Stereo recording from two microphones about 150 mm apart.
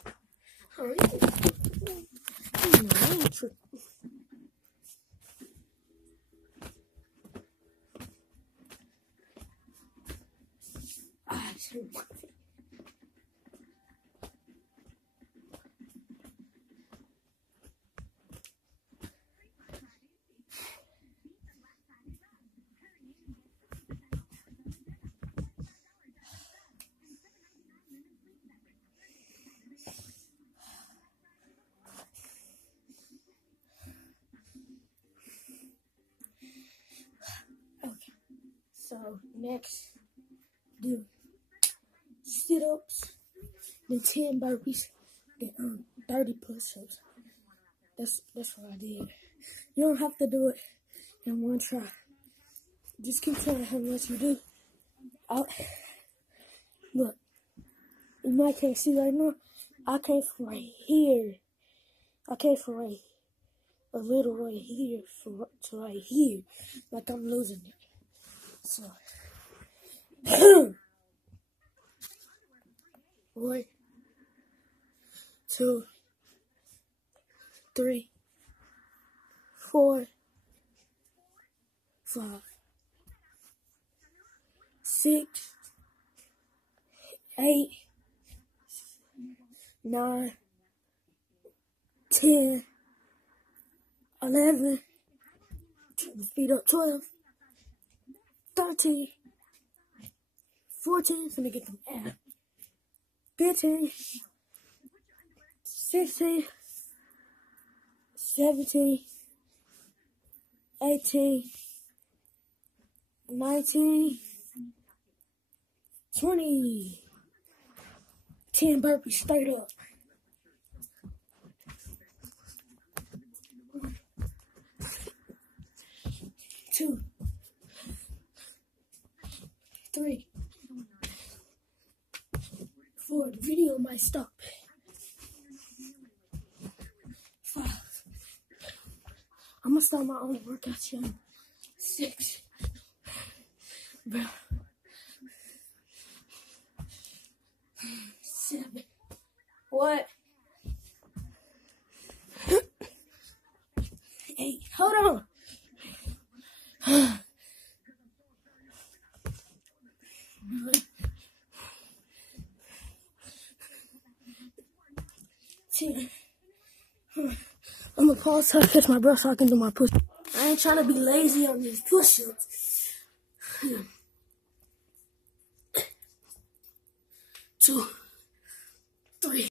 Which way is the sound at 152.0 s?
10° right (ahead or behind).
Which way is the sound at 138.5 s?
5° right (ahead or behind).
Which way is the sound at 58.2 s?
15° right (ahead or behind).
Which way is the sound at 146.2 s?
5° right (ahead or behind).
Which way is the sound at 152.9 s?
25° right (ahead or behind).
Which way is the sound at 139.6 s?
15° right (ahead or behind).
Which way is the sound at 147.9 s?
85° right.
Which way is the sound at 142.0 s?
35° right (ahead or behind).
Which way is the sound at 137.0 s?
40° right (ahead or behind).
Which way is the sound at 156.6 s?
10° right (ahead or behind).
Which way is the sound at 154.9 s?
15° right (ahead or behind).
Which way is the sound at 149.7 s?
30° right (ahead or behind).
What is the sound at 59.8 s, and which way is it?
A woman's voice, 15° right (ahead or behind).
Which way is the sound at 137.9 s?
20° right (ahead or behind).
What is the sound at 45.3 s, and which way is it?
A woman's voice, 15° right (ahead or behind).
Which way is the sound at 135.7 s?
15° right (ahead or behind).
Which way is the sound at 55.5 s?
20° right (ahead or behind).